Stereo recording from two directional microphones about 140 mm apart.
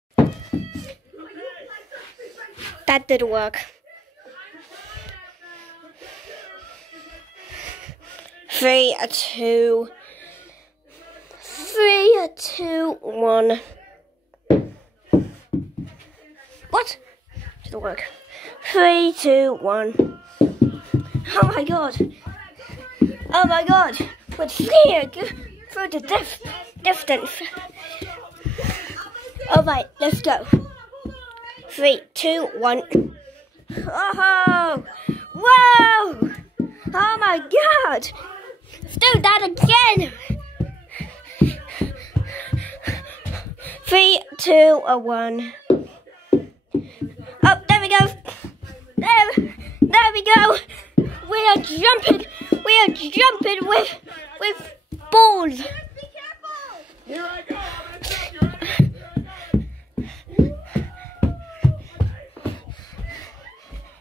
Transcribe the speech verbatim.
That didn't work. Three, a two. Three, a two, one. What? Didn't work. Three, two, one. Oh my god. Oh my god. With three, through the dif distance. Alright, let's go. Three, two, one. Oh! Whoa! Oh my god! Let's do that again! Three, two, a one. Oh, there we go! There, there we go! We are jumping! We are jumping with with balls! Here I go!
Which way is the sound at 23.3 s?
5° left (ahead or behind).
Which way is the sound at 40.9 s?
10° left (ahead or behind).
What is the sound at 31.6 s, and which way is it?
A child's voice, centre (ahead or behind).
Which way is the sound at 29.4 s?
20° left (ahead or behind).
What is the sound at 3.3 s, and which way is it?
Speech, 5° right (ahead or behind).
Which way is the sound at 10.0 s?
15° left (ahead or behind).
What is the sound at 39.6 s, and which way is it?
Speech, 10° left (ahead or behind).